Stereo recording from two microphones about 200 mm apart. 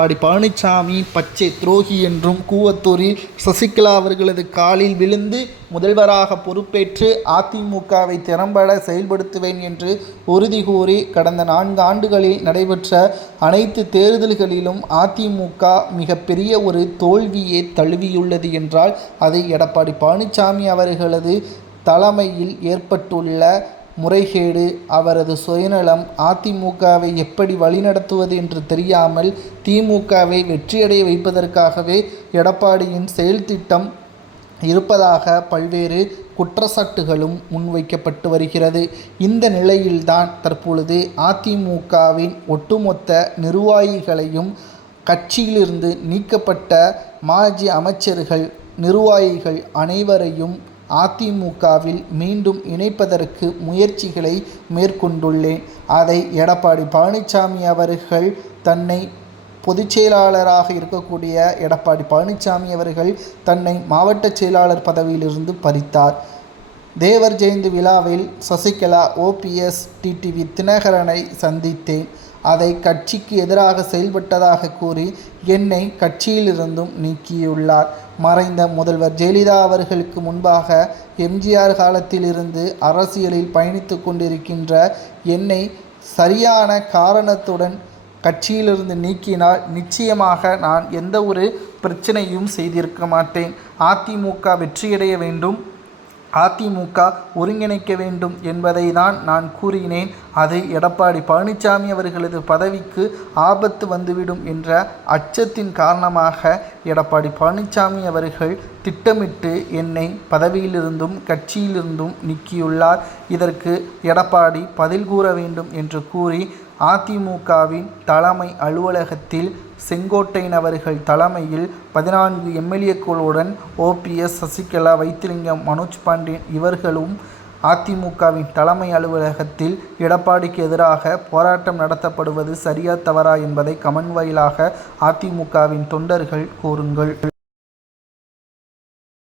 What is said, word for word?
எடப்பாடி பழனிசாமி பச்சை துரோகி என்றும் கூவத்தூரில் சசிகலா அவர்களது காலில் விழுந்து முதல்வராக பொறுப்பேற்று அதிமுகவை திறம்பட செயல்படுத்துவேன் என்று உறுதி கூறி கடந்த நான்கு ஆண்டுகளில் நடைபெற்ற அனைத்து தேர்தல்களிலும் அதிமுக மிகப்பெரிய ஒரு தோல்வியை தழுவியுள்ளது என்றால் அது எடப்பாடி பழனிசாமி அவர்களது தலைமையில் ஏற்பட்டுள்ள முறைகேடு, அவரது சுயநலம், அதிமுகவை எப்படி வழிநடத்துவது என்று தெரியாமல் திமுகவை வெற்றியடைய வைப்பதற்காகவே எடப்பாடியின் செயல் திட்டம் இருப்பதாக பல்வேறு குற்றச்சாட்டுகளும் முன்வைக்கப்பட்டு வருகிறது. இந்த நிலையில்தான் தற்பொழுது அதிமுகவின் ஒட்டுமொத்த நிர்வாகிகளையும் கட்சியிலிருந்து நீக்கப்பட்ட மாஜி அமைச்சர்கள், நிர்வாகிகள் அனைவரையும் அதிமுகவில் மீண்டும் இணைப்பதற்கு முயற்சிகளை மேற்கொண்டுள்ளேன். அதை எடப்பாடி பழனிசாமி அவர்கள் தன்னை பொதுச் செயலாளராக இருக்கக்கூடிய எடப்பாடி பழனிசாமி அவர்கள் தன்னை மாவட்ட செயலாளர் பதவியிலிருந்து பறித்தார். தேவர் ஜெயந்தி விழாவில் சசிகலா, ஓபிஎஸ், டிடிவி தினகரனை சந்தித்தேன். அதை கட்சிக்கு எதிராக செயல்பட்டதாக கூறி என்னை கட்சியிலிருந்தும் நீக்கியுள்ளார். மறைந்த முதல்வர் ஜெயலலிதா அவர்களுக்கு முன்பாக எம்ஜிஆர் காலத்திலிருந்து அரசியலில் பயணித்து கொண்டிருக்கின்ற என்னை சரியான காரணத்துடன் கட்சியிலிருந்து நீக்கினால் நிச்சயமாக நான் எந்த ஒரு பிரச்சனையும் செய்திருக்க மாட்டேன். அதிமுக வெற்றியடைய வேண்டும், அதிமுக ஒருங்கிணைக்க வேண்டும் என்பதை தான் நான் கூறினேன். அது எடப்பாடி பழனிசாமி அவர்களது பதவிக்கு ஆபத்து வந்துவிடும் என்ற அச்சத்தின் காரணமாக எடப்பாடி பழனிசாமி அவர்கள் திட்டமிட்டு என்னை பதவியிலிருந்தும் கட்சியிலிருந்தும் நீக்கியுள்ளார். இதற்கு எடப்பாடி பதில் கூற வேண்டும் என்று கூறி அதிமுகவின் தலைமை அலுவலகத்தில் செங்கோட்டையன் அவர்கள் தலைமையில் பதினான்கு எம்எல்ஏக்களுடன் ஓபிஎஸ், சசிகலா, வைத்திலிங்கம், மனோஜ் பாண்டியன் இவர்களும் அதிமுகவின் தலைமை அலுவலகத்தில் எடப்பாடிக்கு எதிராக போராட்டம் நடத்தப்படுவது சரியா தவறா என்பதை கமெண்ட் வாயிலாக அதிமுகவின் தொண்டர்கள் கூறுங்கள்.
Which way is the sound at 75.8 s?
40° right (ahead or behind).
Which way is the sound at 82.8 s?
40° right (ahead or behind).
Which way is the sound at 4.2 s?
45° right (ahead or behind).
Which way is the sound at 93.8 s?
Centre (ahead or behind).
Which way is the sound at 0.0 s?
40° right (ahead or behind).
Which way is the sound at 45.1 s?
40° right (ahead or behind).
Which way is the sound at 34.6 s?
35° right (ahead or behind).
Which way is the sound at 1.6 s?
45° right (ahead or behind).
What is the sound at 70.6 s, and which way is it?
A woman's voice, 35° right (ahead or behind).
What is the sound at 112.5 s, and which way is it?
A man's voice, centre (ahead or behind).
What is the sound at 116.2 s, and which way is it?
Speech, 5° right (ahead or behind).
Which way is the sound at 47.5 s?
35° right (ahead or behind).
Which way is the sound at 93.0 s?
10° right (ahead or behind).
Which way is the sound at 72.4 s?
35° right (ahead or behind).